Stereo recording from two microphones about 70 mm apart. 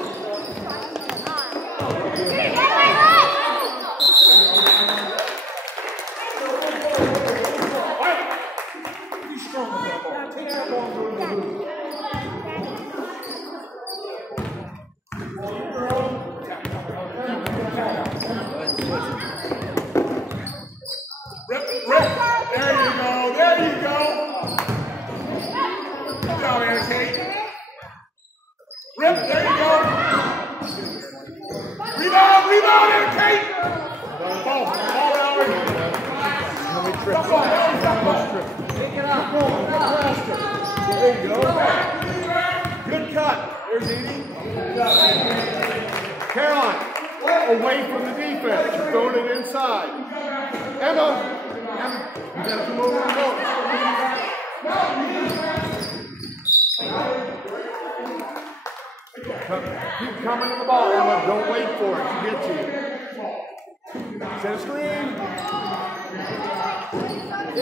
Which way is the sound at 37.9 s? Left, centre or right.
Left.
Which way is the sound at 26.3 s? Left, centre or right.
Left.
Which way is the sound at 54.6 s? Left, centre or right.
Left.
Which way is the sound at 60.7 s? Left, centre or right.
Centre.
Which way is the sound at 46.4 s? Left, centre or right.
Right.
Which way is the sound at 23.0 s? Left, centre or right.
Left.